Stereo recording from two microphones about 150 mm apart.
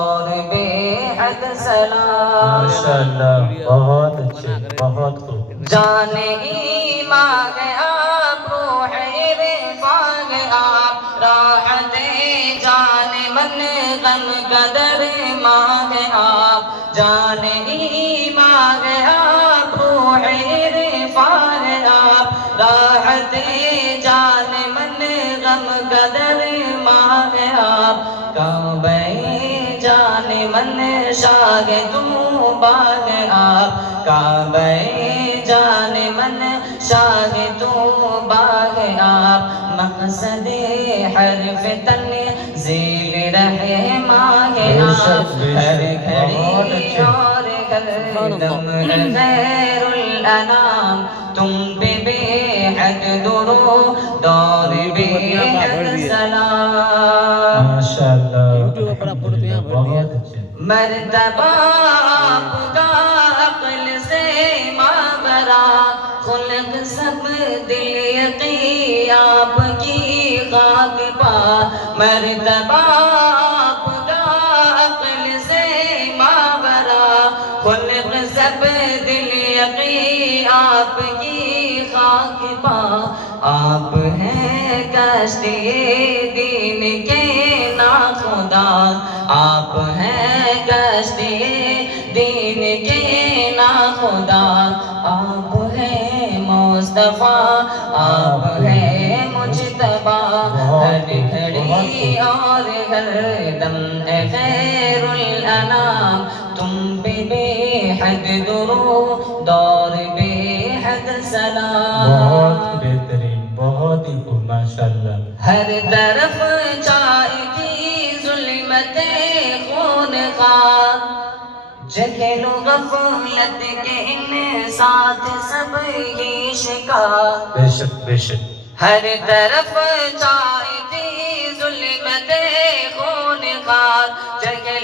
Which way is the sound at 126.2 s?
40° right (ahead or behind).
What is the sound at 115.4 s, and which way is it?
Music, 35° right (ahead or behind).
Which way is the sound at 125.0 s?
45° right (ahead or behind).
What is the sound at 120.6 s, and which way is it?
Mantra, 35° right (ahead or behind).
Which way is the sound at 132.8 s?
Centre (ahead or behind).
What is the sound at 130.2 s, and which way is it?
Carnatic music, 25° right (ahead or behind).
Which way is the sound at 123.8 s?
55° right (ahead or behind).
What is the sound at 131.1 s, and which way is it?
Music, 20° right (ahead or behind).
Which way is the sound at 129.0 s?
15° right (ahead or behind).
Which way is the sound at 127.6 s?
10° right (ahead or behind).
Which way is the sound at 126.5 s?
15° right (ahead or behind).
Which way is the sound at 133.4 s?
Centre (ahead or behind).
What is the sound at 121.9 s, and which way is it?
Music, 45° right (ahead or behind).